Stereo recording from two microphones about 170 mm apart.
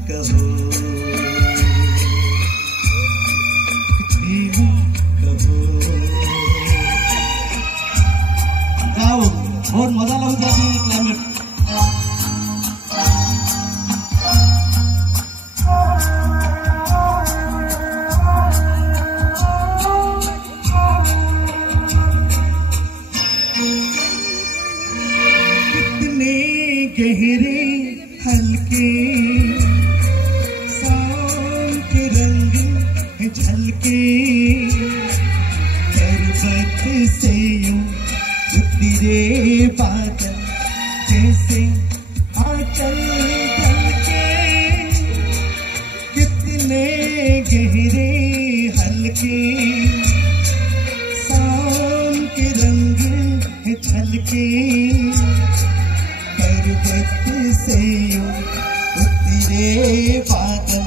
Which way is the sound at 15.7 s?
15° right (ahead or behind).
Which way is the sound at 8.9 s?
45° right (ahead or behind).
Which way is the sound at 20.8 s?
35° right (ahead or behind).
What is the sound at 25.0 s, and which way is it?
Music, 55° right (ahead or behind).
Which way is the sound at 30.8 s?
85° right.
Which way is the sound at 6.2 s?
60° right (ahead or behind).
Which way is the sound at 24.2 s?
45° right (ahead or behind).